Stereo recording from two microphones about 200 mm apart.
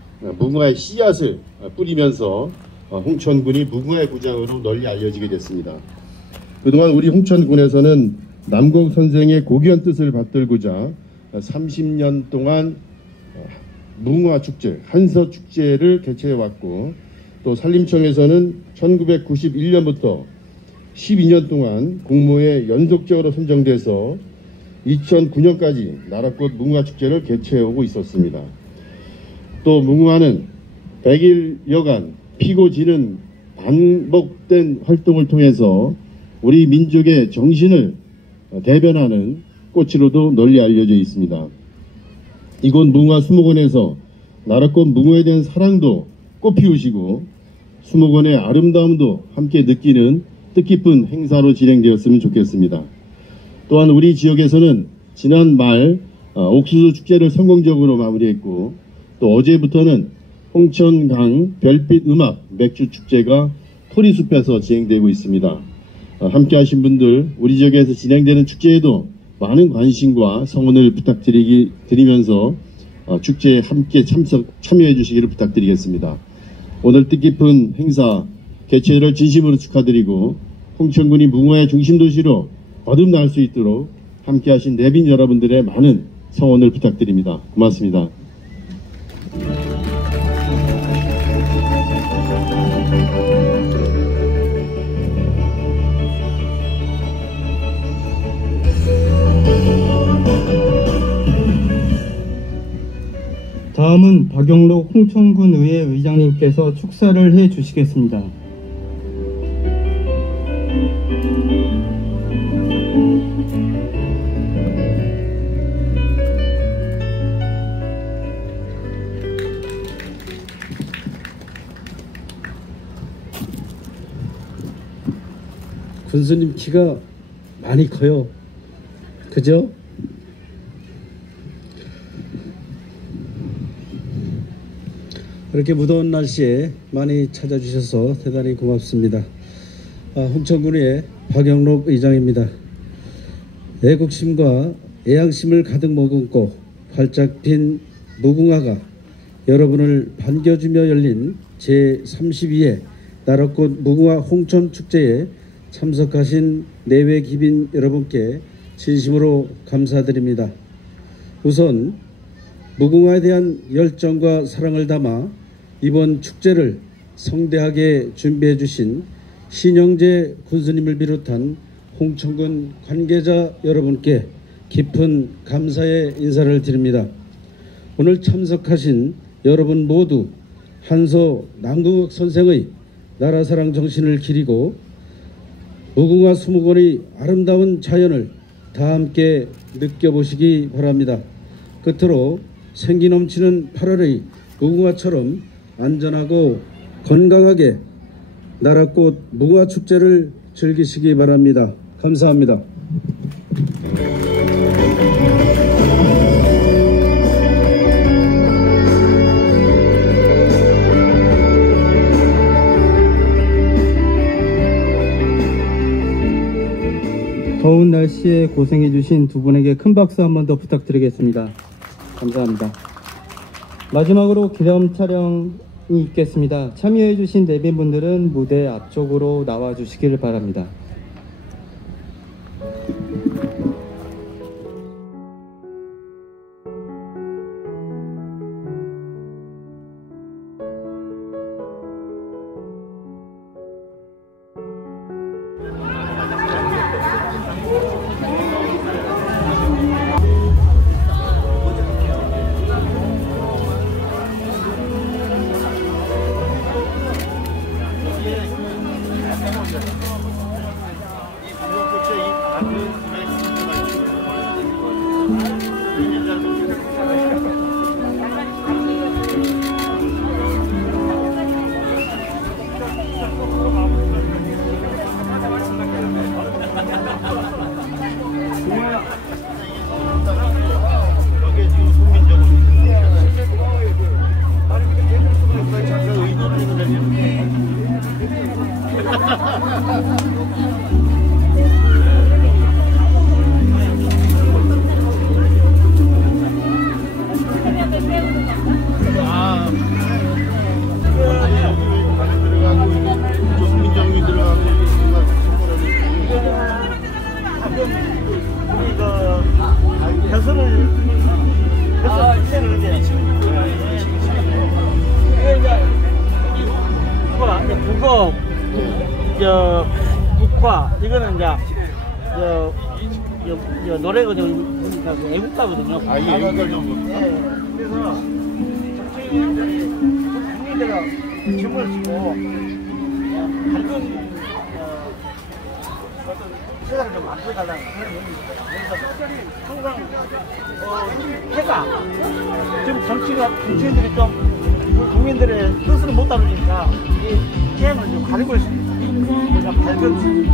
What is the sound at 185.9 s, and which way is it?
Speech, 55° left (ahead or behind).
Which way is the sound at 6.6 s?
50° left (ahead or behind).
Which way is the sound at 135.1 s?
55° left (ahead or behind).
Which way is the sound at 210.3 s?
55° left (ahead or behind).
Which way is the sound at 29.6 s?
40° left (ahead or behind).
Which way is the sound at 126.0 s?
60° left (ahead or behind).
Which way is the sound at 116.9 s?
50° left (ahead or behind).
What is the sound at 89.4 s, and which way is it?
Music, 35° left (ahead or behind).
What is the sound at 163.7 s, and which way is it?
A man's voice, 55° left (ahead or behind).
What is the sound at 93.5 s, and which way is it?
Music, 55° left (ahead or behind).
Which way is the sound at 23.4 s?
45° left (ahead or behind).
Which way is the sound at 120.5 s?
60° right (ahead or behind).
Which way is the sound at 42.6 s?
35° left (ahead or behind).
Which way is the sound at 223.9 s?
30° left (ahead or behind).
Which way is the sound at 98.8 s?
55° left (ahead or behind).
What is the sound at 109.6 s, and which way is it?
Music, 40° left (ahead or behind).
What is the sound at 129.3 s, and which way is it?
Speech, 55° left (ahead or behind).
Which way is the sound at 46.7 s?
35° left (ahead or behind).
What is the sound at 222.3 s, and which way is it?
Speech, 30° left (ahead or behind).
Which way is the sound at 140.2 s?
55° left (ahead or behind).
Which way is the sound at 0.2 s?
25° right (ahead or behind).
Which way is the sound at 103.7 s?
35° left (ahead or behind).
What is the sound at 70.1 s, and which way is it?
A man's voice, 30° left (ahead or behind).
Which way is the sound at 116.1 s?
55° left (ahead or behind).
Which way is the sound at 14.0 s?
45° left (ahead or behind).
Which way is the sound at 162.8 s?
55° left (ahead or behind).